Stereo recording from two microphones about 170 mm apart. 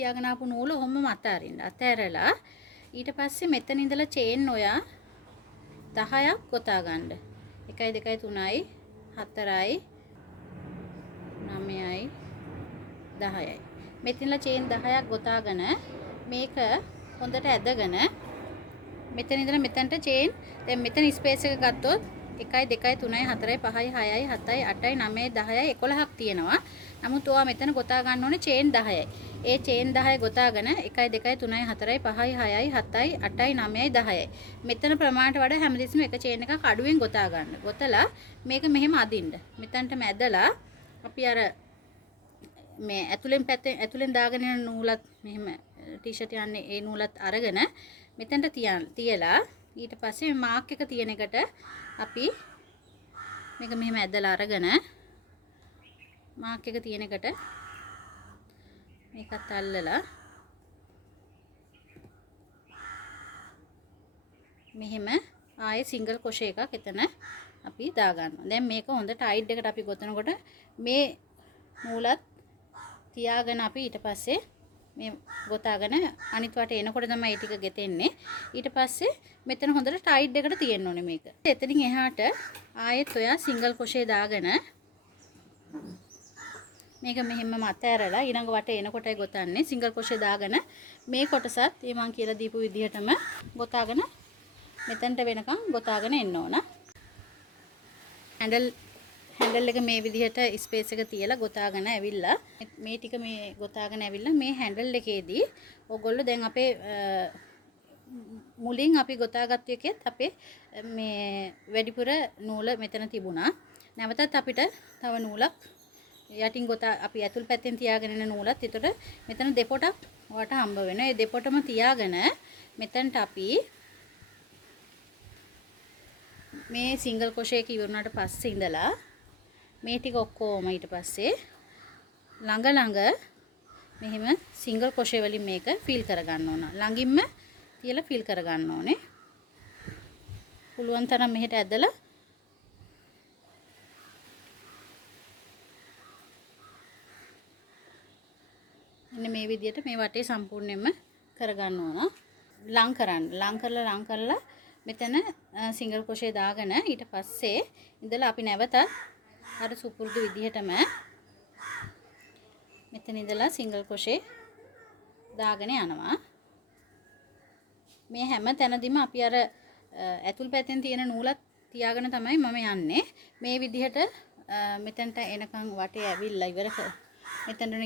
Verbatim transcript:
තියාගෙන ආපු නූල ඔහොම මත අරින්න. අතෑරලා ඊට පස්සේ මෙතන ඉඳලා චේන් ඔයා දහයක් ගොතා ගන්න. එකයි දෙකයි තුනයි හතරයි නවයයි දහයයි. මෙතනලා චේන් දහයක් ගොතාගෙන මේක හොඳට ඇදගෙන මෙතන ඉඳලා මෙතනට චේන් දැන් මෙතන ස්පේස් එක ගත්තොත් එකයි දෙකයි තුනයි හතරයි පහයි හයයි හතයි අටයි නවයයි දහයයි එකොළහක් තියෙනවා. නමුත් ඔයා මෙතන ගොතා ගන්න ඕනේ චේන් දහයයි. ඒ චේන් දහය ගොතාගෙන එකයි දෙකයි තුනයි හතරයි පහයි හයයි හතයි අටයි නවයයි දහයයි. මෙතන ප්‍රමාණයට වඩා හැමදෙස්සම එක චේන් එකක් අඩුවෙන් ගොතා ගන්න. ගොතලා මේක මෙහෙම අදින්න. මෙතනට මැදලා අපි අර මේ ඇතුලෙන් පැත්තෙන් ඇතුලෙන් දාගෙන යන නූලත් මෙහෙම ටී-ෂර්ට් යන්නේ ඒ නූලත් අරගෙන මෙතනට තියලා ඊට පස්සේ මාක් එක තියෙන එකට අපි මේක මෙහෙම ඇදලා අරගෙන මාක් එක තියෙන එකට මේකත් අල්ලලා මෙහෙම ආයේ සිංගල් කොෂේ එකක් එතන අපි දා ගන්නවා. දැන් මේක හොඳ ටයිට් එකට අපි ගොතනකොට මේ නූලත් තියාගෙන අපි ඊට පස්සේ මේ ගොතාගෙන අනිත් වට එනකොට තමයි මේ ටික ගෙතෙන්නේ. ඊට පස්සේ මෙතන හොඳට ටයිට් එකට තියෙන්න ඕනේ මේක. එතනින් එහාට ආයෙත් ඔයා සිංගල් කොෂේ දාගෙන මේක මෙහෙම මත ඇරලා ඊළඟ වට එනකොටයි ගොතන්නේ. සිංගල් කොෂේ දාගෙන මේ කොටසත් මේ මං කියලා දීපු විදිහටම ගොතාගෙන මෙතනට වෙනකන් ගොතාගෙන එන්න ඕන. හැන්ඩල් හැන්ඩල් එක මේ විදිහට ස්පේස් එක තියලා ගොතාගෙන ඇවිල්ලා මේ ටික මේ ගොතාගෙන ඇවිල්ලා මේ හැන්ඩල් එකේදී ඔයගොල්ලෝ දැන් අපේ මුලින් අපි ගොතාගත්තු එකෙත් අපේ මේ වැඩිපුර නූල මෙතන තිබුණා. නැවතත් අපිට තව නූලක් යටින් ගොතා අපි ඇතුල් පැත්තෙන් තියාගෙන යන නූලත් ඒතර මෙතන දෙපොටක් වට හම්බ වෙනවා. ඒ දෙපොටම තියාගෙන මෙතනට අපි මේ සිංගල් කොෂේ එක ඉවරනට පස්සේ ඉඳලා මේ ටික ඔක්කොම ඊට පස්සේ ළඟ ළඟ මෙහෙම සිංගල් කොෂේ වලින් මේක ෆිල් කරගන්න ඕන. ළඟින්ම තියලා ෆිල් කරගන්න ඕනේ. පුළුවන් තරම් මෙහෙට ඇදලා එන්න මේ විදිහට මේ වටේ සම්පූර්ණයෙන්ම කරගන්න ඕන. ලං කරන්න. ලං කරලා ලං කරලා මෙතන සිංගල් කොෂේ දාගෙන ඊට පස්සේ ඉඳලා අපි නැවතත් අර සුපුරුදු විදිහටම මෙතන ඉඳලා සිංගල් කොෂේ දාගෙන යනවා. මේ හැම තැනදීම අපි අර ඇතුල් පැත්තෙන් තියෙන නූලත් තියාගෙන තමයි මම යන්නේ. මේ විදිහට මෙතනට එනකන් වටේ ඇවිල්ලා ඉවර මෙතන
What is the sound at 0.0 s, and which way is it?
A woman's voice, 60° left (ahead or behind).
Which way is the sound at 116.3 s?
70° left (ahead or behind).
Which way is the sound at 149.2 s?
50° left (ahead or behind).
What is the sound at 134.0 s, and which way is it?
A woman's voice, 60° left (ahead or behind).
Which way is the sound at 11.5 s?
85° left.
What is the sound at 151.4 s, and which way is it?
A woman's voice, 40° left (ahead or behind).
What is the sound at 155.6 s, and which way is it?
A woman's voice, 55° left (ahead or behind).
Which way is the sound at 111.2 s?
55° left (ahead or behind).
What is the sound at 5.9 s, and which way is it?
A woman's voice, 90° left.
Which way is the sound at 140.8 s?
60° left (ahead or behind).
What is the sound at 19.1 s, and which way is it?
A woman's voice, 60° left (ahead or behind).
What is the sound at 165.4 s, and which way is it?
A woman's voice, 75° left (ahead or behind).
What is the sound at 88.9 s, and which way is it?
A woman's voice, 50° left (ahead or behind).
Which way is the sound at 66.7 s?
85° left.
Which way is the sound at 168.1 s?
90° left.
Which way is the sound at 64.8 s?
90° left.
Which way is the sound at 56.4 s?
75° left (ahead or behind).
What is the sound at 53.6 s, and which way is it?
A woman's voice, 90° left.